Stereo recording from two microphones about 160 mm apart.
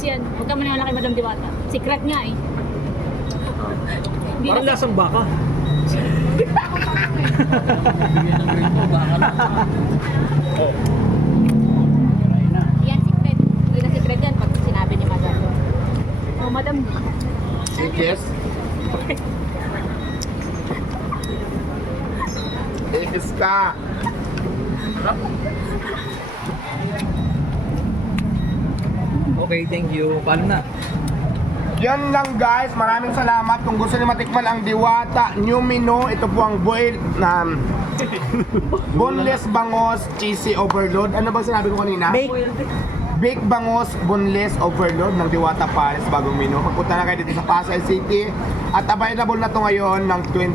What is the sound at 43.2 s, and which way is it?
Speech, centre (ahead or behind).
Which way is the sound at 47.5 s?
5° left (ahead or behind).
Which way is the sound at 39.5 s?
5° left (ahead or behind).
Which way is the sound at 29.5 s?
65° right (ahead or behind).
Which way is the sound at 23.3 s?
40° right (ahead or behind).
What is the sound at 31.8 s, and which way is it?
Speech, 5° left (ahead or behind).